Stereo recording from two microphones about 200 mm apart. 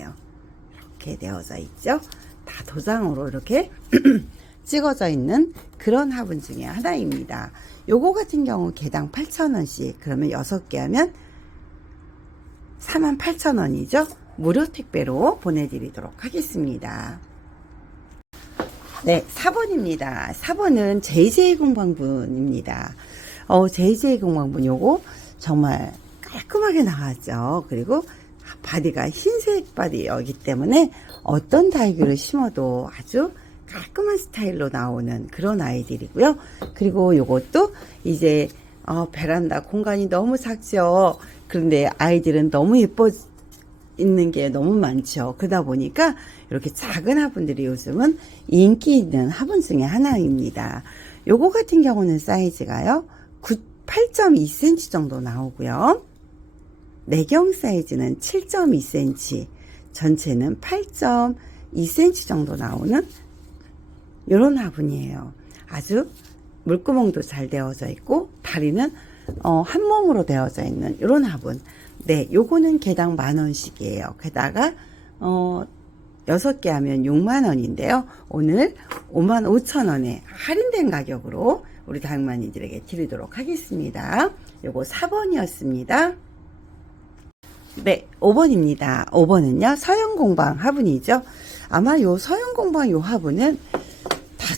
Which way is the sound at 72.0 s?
10° right (ahead or behind).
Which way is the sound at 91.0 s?
15° right (ahead or behind).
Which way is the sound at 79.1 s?
5° right (ahead or behind).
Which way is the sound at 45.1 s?
15° right (ahead or behind).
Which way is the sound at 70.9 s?
5° left (ahead or behind).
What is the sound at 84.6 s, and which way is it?
Speech, 15° right (ahead or behind).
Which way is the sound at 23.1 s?
10° right (ahead or behind).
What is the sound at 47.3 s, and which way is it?
Speech, 5° right (ahead or behind).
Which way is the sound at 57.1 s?
10° right (ahead or behind).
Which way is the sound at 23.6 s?
10° right (ahead or behind).